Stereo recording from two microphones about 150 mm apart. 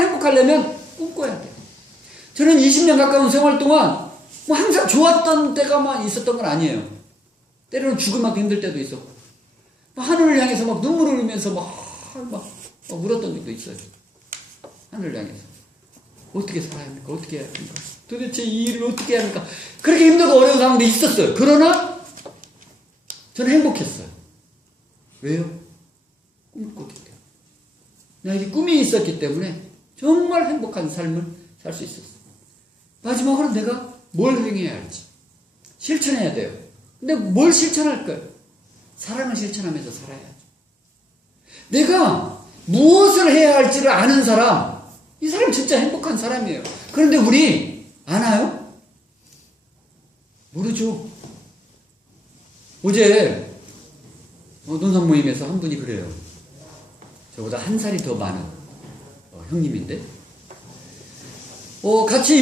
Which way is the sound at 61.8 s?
5° right (ahead or behind).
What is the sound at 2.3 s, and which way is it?
Speech, 5° right (ahead or behind).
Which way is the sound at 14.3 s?
65° right (ahead or behind).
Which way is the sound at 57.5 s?
10° right (ahead or behind).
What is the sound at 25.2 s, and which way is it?
Speech, 5° right (ahead or behind).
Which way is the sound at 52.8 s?
5° right (ahead or behind).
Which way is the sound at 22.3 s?
15° right (ahead or behind).